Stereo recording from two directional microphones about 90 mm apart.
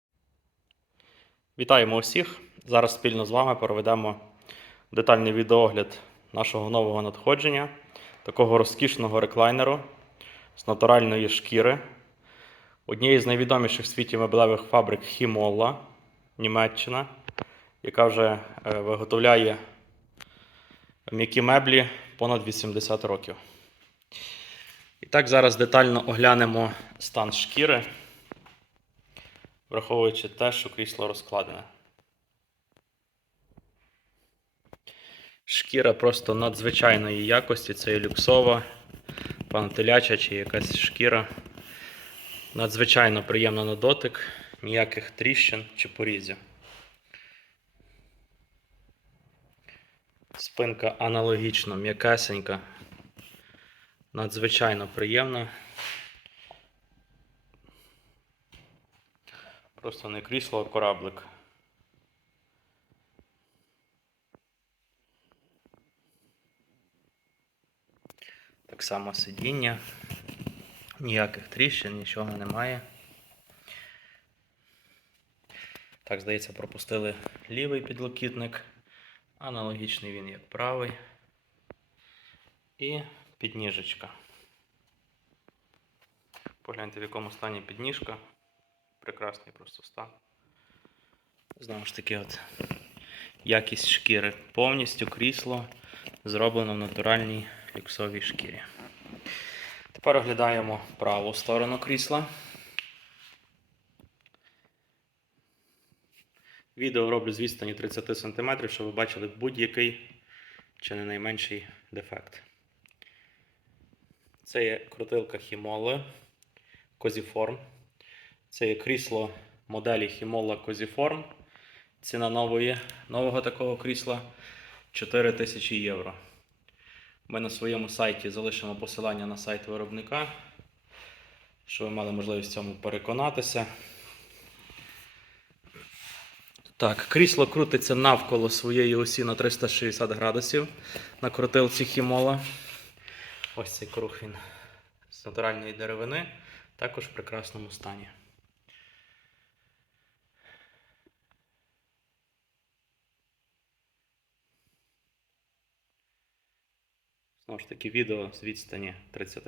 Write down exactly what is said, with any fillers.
Вітаємо усіх! Зараз спільно з вами проведемо детальний відеоогляд нашого нового надходження, такого розкішного реклайнеру з натуральної шкіри, однієї з найвідоміших в світі меблевих фабрик Хімолла, Німеччина, яка вже виготовляє м'які меблі понад вісімдесят років. І так, зараз детально оглянемо стан шкіри, враховуючи те, що крісло розкладене. Шкіра просто надзвичайної якості, це і люксова, пантеляча чи якась шкіра. Надзвичайно приємна на дотик, ніяких тріщин чи порізів. Спинка аналогічно м'якесенька, надзвичайно приємна. Просто не крісло, а кораблик. Так само сидіння. Ніяких тріщин, нічого немає. Так, здається, пропустили лівий підлокітник. Аналогічний він як правий. І підніжечка. Погляньте, в якому стані підніжка. Прекрасний просто стан. Знову ж таки, от якість шкіри. Повністю крісло зроблено в натуральній люксовій шкірі. Тепер оглядаємо праву сторону крісла. Відео роблю з відстані тридцять сантиметрів, щоб ви бачили будь-який чи не найменший дефект. Це є крутилка Хімолли Козіформ. Це є крісло моделі Хімолла Козіформ. Ціна нової, нового такого крісла чотири тисячі євро. Ми на своєму сайті залишимо посилання на сайт виробника, щоб ви мали можливість в цьому переконатися. Так, крісло крутиться навколо своєї осі на триста шістдесят градусів на крутилці Хімолла. Ось цей круг він з натуральної деревини, також в прекрасному стані. Знову ж таки, відео з відстані тридцять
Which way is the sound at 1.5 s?
20° left (ahead or behind).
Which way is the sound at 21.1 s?
35° left (ahead or behind).